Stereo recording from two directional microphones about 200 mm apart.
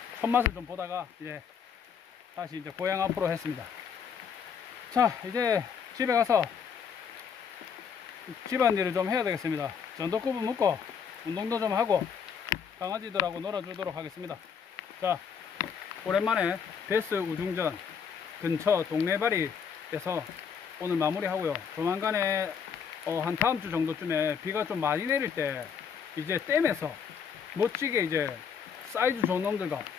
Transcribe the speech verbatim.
손맛을 좀 보다가 이제 다시 이제 고향 앞으로 했습니다. 자, 이제 집에 가서 집안일을 좀 해야 되겠습니다. 전도구분 묶고 운동도 좀 하고 강아지들하고 놀아주도록 하겠습니다. 자, 오랜만에 베스 우중전 근처 동네바리에서 오늘 마무리하고요. 조만간에 어, 한 다음 주 정도쯤에 비가 좀 많이 내릴 때 이제 댐에서 멋지게 이제 사이즈 좋은 놈들과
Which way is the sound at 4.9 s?
15° right (ahead or behind).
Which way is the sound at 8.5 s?
15° right (ahead or behind).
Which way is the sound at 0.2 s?
10° right (ahead or behind).